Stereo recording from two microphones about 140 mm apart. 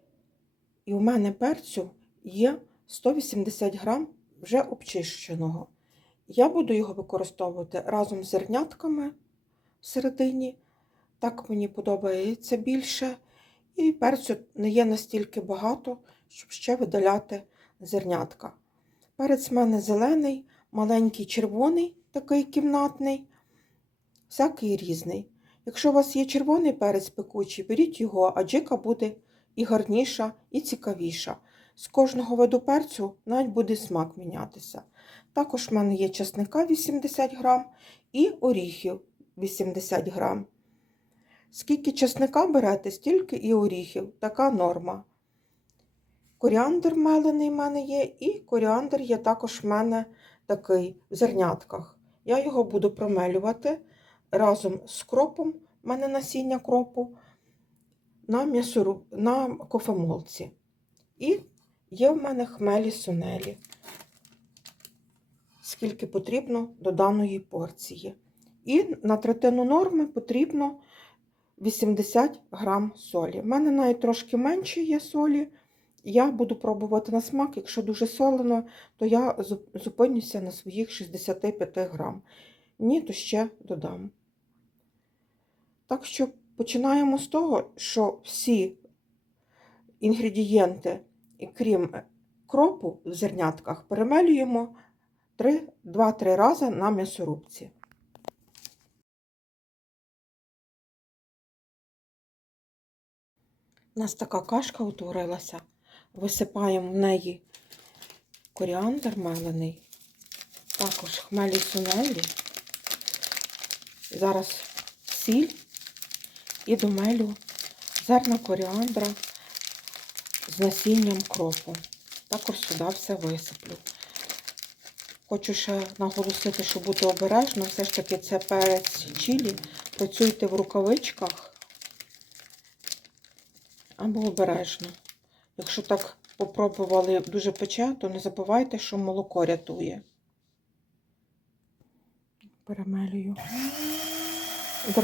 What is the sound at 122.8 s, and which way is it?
Speech, 10° right (ahead or behind).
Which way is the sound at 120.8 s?
30° right (ahead or behind).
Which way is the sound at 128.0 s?
10° right (ahead or behind).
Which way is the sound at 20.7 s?
Centre (ahead or behind).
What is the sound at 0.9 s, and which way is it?
Speech, centre (ahead or behind).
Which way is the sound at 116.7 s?
5° right (ahead or behind).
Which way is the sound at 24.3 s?
Centre (ahead or behind).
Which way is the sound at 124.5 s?
25° right (ahead or behind).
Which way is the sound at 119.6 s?
30° right (ahead or behind).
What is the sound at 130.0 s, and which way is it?
Speech, 10° right (ahead or behind).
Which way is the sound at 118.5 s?
5° right (ahead or behind).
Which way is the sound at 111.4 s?
40° right (ahead or behind).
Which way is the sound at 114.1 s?
10° right (ahead or behind).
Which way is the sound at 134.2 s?
5° right (ahead or behind).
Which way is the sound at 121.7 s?
5° left (ahead or behind).